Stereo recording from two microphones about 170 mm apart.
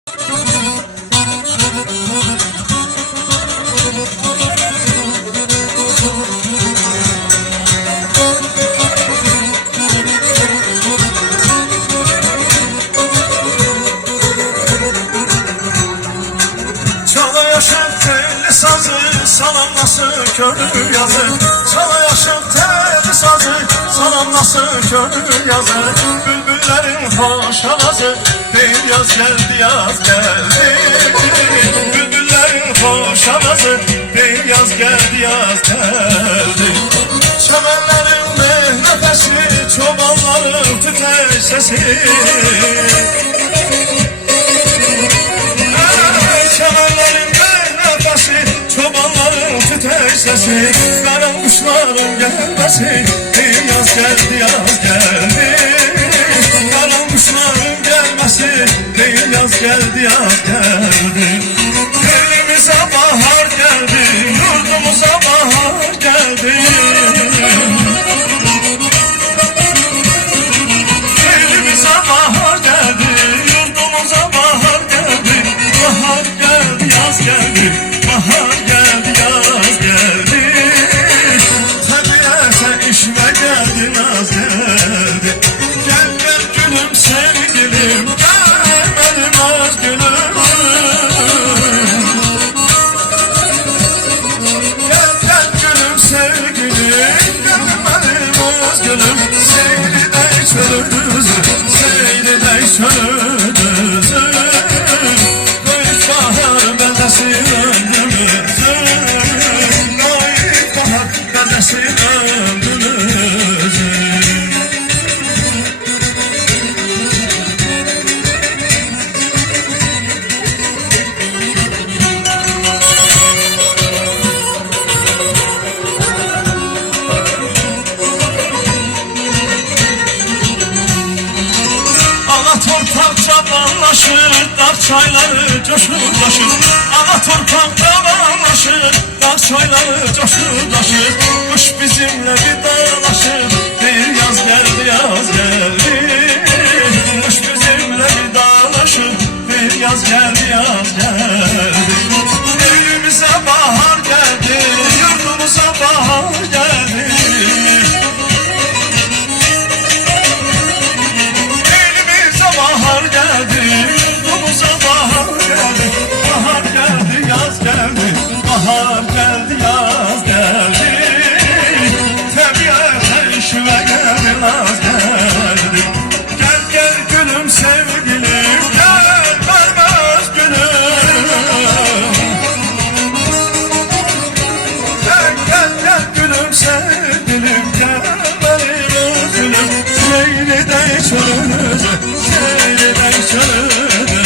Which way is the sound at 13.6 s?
20° left (ahead or behind).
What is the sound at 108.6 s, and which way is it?
Music, 50° left (ahead or behind).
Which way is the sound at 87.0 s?
35° left (ahead or behind).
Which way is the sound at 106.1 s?
30° left (ahead or behind).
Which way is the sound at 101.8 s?
30° left (ahead or behind).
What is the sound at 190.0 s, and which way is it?
Music, 35° left (ahead or behind).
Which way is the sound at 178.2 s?
45° left (ahead or behind).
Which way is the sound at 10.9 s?
25° left (ahead or behind).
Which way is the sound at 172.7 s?
45° left (ahead or behind).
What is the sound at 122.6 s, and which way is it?
Music, 35° left (ahead or behind).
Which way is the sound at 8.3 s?
25° left (ahead or behind).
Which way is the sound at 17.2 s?
20° left (ahead or behind).